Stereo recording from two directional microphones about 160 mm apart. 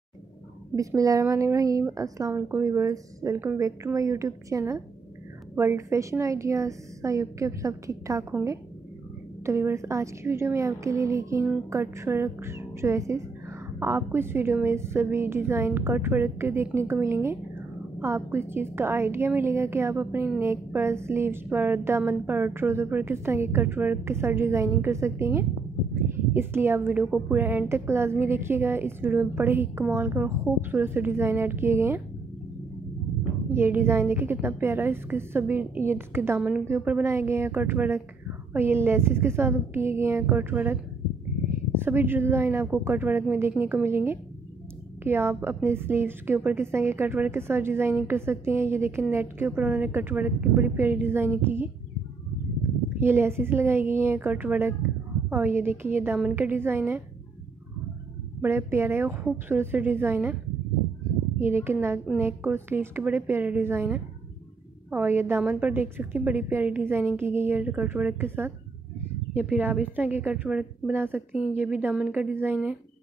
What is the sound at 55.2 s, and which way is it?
A woman's voice, 10° right (ahead or behind).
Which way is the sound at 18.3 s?
15° right (ahead or behind).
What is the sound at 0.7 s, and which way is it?
A woman's voice, 20° right (ahead or behind).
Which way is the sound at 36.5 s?
15° right (ahead or behind).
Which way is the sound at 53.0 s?
15° right (ahead or behind).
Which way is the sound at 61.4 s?
15° right (ahead or behind).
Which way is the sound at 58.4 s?
15° right (ahead or behind).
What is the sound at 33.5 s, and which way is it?
A woman's voice, 15° right (ahead or behind).